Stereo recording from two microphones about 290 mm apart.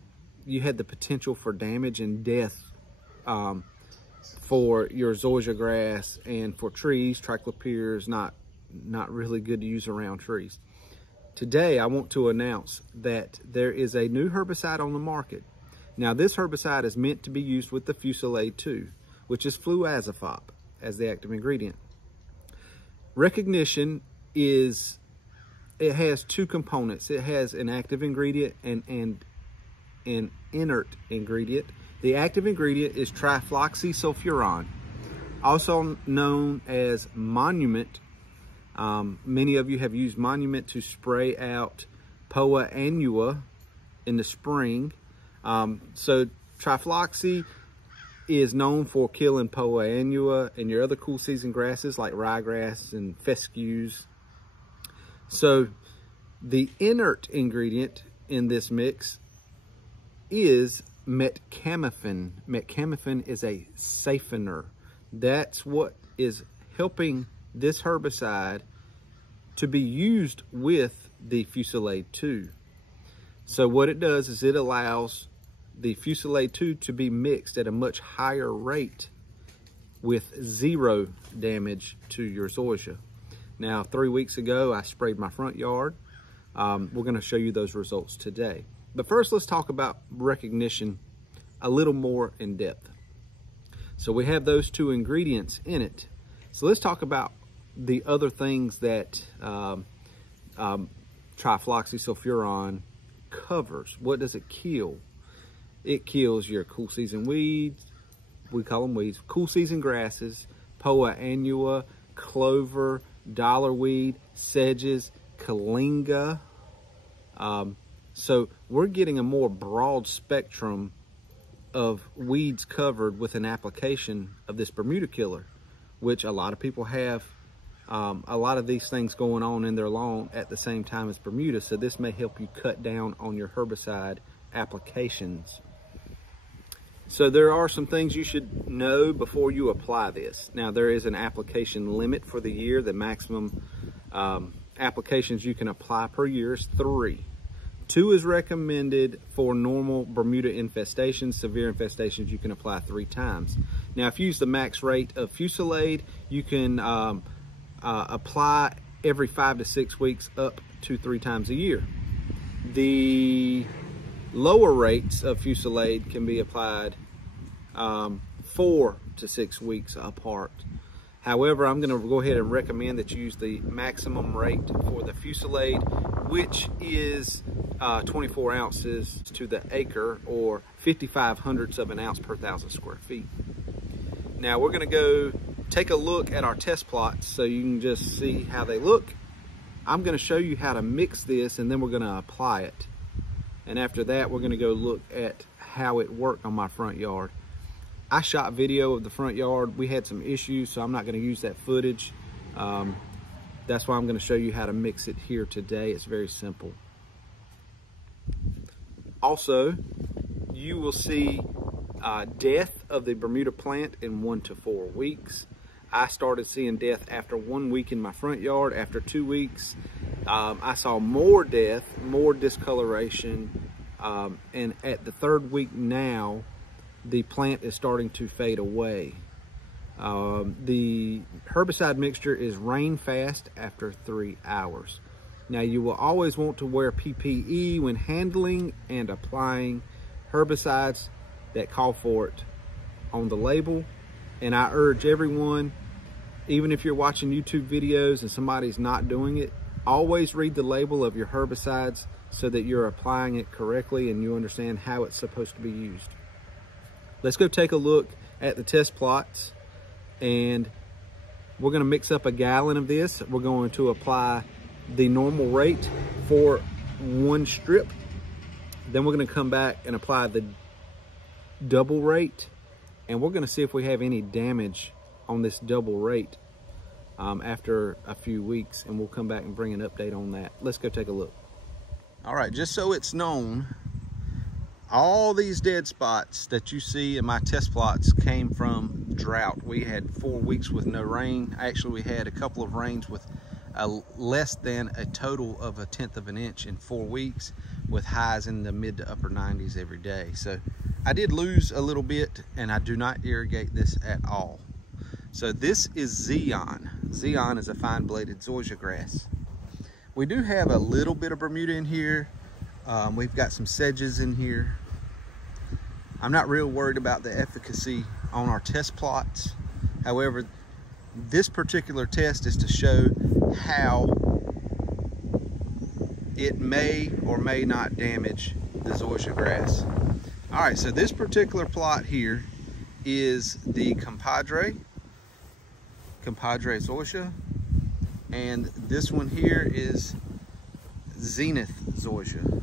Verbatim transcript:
you had the potential for damage and death um, for your zoysia grass and for trees. Triclopyr is not, not really good to use around trees. Today, I want to announce that there is a new herbicide on the market. Now, this herbicide is meant to be used with the Fusilade two, which is fluazepop as the active ingredient. Recognition is, it has two components. It has an active ingredient and, and an inert ingredient. The active ingredient is trifloxysulfuron, also known as Monument. Um, many of you have used Monument to spray out Poa annua in the spring. Um, so trifloxy is known for killing Poa annua and your other cool season grasses like ryegrass and fescues. So the inert ingredient in this mix is metcamifin. Metcamifin is a safener. That's what is helping this herbicide to be used with the Fusilade two. So what it does is it allows the Fusilade two to be mixed at a much higher rate with zero damage to your zoysia. Now, three weeks ago, I sprayed my front yard. Um, we're going to show you those results today. But first, let's talk about recognition a little more in depth. So we have those two ingredients in it. So let's talk about the other things that um, um, trifloxysulfuron covers. What does it kill? It kills your cool season weeds. We call them weeds. Cool season grasses, Poa annua, clover, dollarweed, sedges, kalinga. Um, so we're getting a more broad spectrum of weeds covered with an application of this Bermuda killer, which a lot of people have um, a lot of these things going on in their lawn at the same time as Bermuda. So this may help you cut down on your herbicide applications. So there are some things you should know before you apply this. Now, there is an application limit for the year. The maximum um, applications you can apply per year is three. Two is recommended for normal Bermuda infestations. Severe infestations, you can apply three times. Now, if you use the max rate of Fusilade, you can um, uh, apply every five to six weeks up to three times a year. The lower rates of Fusilade can be applied um, four to six weeks apart. However, I'm going to go ahead and recommend that you use the maximum rate for the Fusilade, which is uh, twenty-four ounces to the acre, or fifty-five hundredths of an ounce per thousand square feet. Now we're going to go take a look at our test plots so you can just see how they look I'm going to show you how to mix this, and then we're going to apply it. And after that, we're going to go look at how it worked on my front yard. I shot video of the front yard. We had some issues, so I'm not going to use that footage. Um, that's why I'm going to show you how to mix it here today. It's very simple. Also, you will see uh, death of the Bermuda plant in one to four weeks. I started seeing death after one week in my front yard. After two weeks, um, I saw more death, more discoloration, um, and at the third week now, the plant is starting to fade away. Um, the herbicide mixture is rain fast after three hours. Now, you will always want to wear P P E when handling and applying herbicides that call for it on the label. And I urge everyone, even if you're watching YouTube videos and somebody's not doing it, always read the label of your herbicides so that you're applying it correctly and you understand how it's supposed to be used. Let's go take a look at the test plots, and we're going to mix up a gallon of this. We're going to apply the normal rate for one strip. Then we're going to come back and apply the double rate, and we're going to see if we have any damage on this double rate um, after a few weeks, and we'll come back and bring an update on that. Let's go take a look. All right, just so it's known, all these dead spots that you see in my test plots came from drought. We had four weeks with no rain. Actually, we had a couple of rains with a less than a total of a tenth of an inch in four weeks with highs in the mid to upper nineties every day. So I did lose a little bit, and I do not irrigate this at all. So this is Zeon. Zeon is a fine-bladed zoysia grass. We do have a little bit of Bermuda in here. Um, we've got some sedges in here. I'm not real worried about the efficacy on our test plots. However, this particular test is to show how it may or may not damage the zoysia grass. All right, so this particular plot here is the compadre, compadre zoysia, and this one here is zenith zoysia.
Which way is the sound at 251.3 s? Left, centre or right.
Centre.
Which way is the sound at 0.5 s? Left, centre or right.
Centre.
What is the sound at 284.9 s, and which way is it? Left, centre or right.
Speech, centre.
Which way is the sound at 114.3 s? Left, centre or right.
Centre.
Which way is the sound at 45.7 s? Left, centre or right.
Centre.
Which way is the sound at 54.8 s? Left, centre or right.
Centre.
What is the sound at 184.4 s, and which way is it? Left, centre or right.
Speech, centre.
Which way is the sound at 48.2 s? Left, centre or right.
Centre.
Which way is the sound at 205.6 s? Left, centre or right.
Centre.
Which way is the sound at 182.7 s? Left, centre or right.
Centre.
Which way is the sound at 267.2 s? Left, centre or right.
Centre.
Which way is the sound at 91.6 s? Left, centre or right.
Centre.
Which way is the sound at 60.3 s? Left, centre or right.
Centre.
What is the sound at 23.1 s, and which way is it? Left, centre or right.
A man's voice, centre.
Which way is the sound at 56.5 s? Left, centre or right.
Centre.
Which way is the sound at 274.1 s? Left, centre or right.
Centre.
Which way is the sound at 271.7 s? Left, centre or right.
Centre.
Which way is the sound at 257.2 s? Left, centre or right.
Centre.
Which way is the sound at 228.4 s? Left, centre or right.
Centre.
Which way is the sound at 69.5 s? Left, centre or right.
Centre.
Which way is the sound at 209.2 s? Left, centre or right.
Centre.